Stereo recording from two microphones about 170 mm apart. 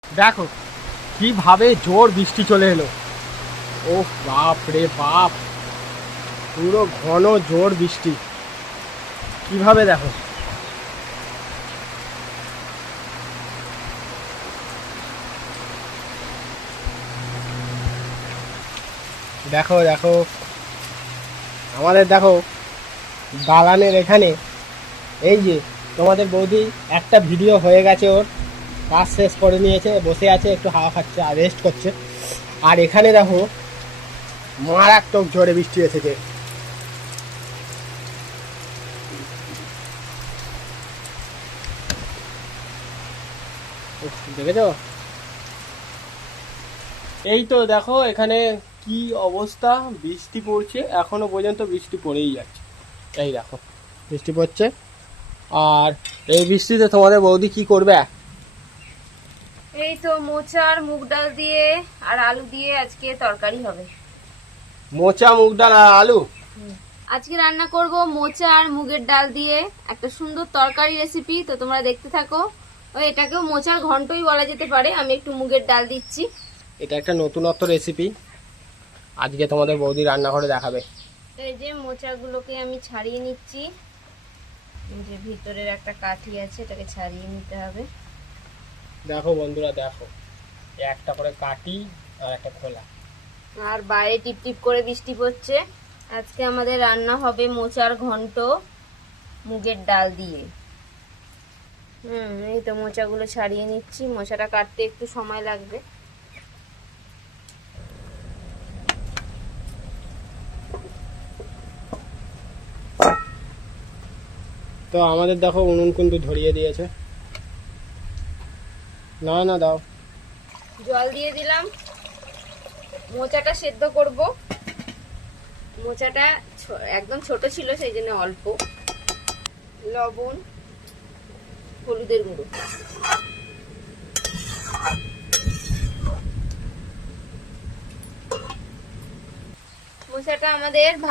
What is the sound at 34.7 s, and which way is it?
Speech, 20° right (ahead or behind).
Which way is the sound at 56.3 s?
20° right (ahead or behind).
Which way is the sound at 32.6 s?
40° right (ahead or behind).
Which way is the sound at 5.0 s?
10° left (ahead or behind).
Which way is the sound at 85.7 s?
30° right (ahead or behind).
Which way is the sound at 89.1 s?
25° left (ahead or behind).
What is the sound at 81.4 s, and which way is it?
A woman's voice, 30° right (ahead or behind).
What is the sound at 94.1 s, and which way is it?
A woman's voice, 20° right (ahead or behind).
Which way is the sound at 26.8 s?
45° right (ahead or behind).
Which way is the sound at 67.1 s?
20° right (ahead or behind).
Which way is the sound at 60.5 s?
15° right (ahead or behind).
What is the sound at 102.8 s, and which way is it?
A woman's voice, 90° right.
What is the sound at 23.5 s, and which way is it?
Speech, 25° right (ahead or behind).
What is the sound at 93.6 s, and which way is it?
A woman's voice, 20° right (ahead or behind).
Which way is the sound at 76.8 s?
Centre (ahead or behind).